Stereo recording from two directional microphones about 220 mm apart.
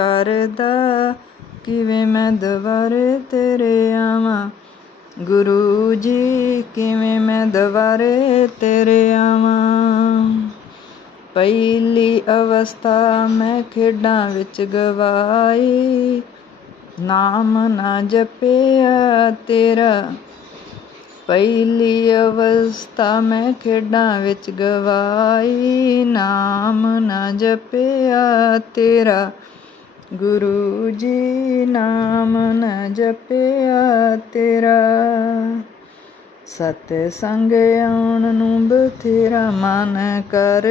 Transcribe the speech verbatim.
ਕਰਦਾ, ਕਿਵੇਂ ਮੈਂ ਦੁਬਾਰੇ ਤੇਰੇ ਆਵਾਂ ਗੁਰੂ ਜੀ, ਕਿਵੇਂ ਮੈਂ ਦੁਬਾਰੇ ਤੇਰੇ ਆਵਾਂ। ਪਹਿਲੀ ਅਵਸਥਾ ਮੈਂ ਖੇਡਾਂ ਵਿੱਚ ਗਵਾਈ, ਨਾਮ ਨਾ ਜਪਿਆ ਤੇਰਾ। ਪਹਿਲੀ ਅਵਸਥਾ ਮੈਂ ਖੇਡਾਂ ਵਿੱਚ ਗਵਾਈ, ਨਾਮ ਨਾ ਜਪਿਆ ਤੇਰਾ ਗੁਰੂ ਜੀ, ਨਾਮ ਨਾ ਜਪਿਆ ਤੇਰਾ। ਸਤ ਸੰਗ ਆਉਣ ਨੂੰ ਬਥੇਰਾ ਮਨ ਕਰ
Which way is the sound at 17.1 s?
20° left (ahead or behind).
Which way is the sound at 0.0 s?
25° left (ahead or behind).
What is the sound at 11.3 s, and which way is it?
Mantra, 25° left (ahead or behind).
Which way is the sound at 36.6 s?
15° left (ahead or behind).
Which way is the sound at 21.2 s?
20° left (ahead or behind).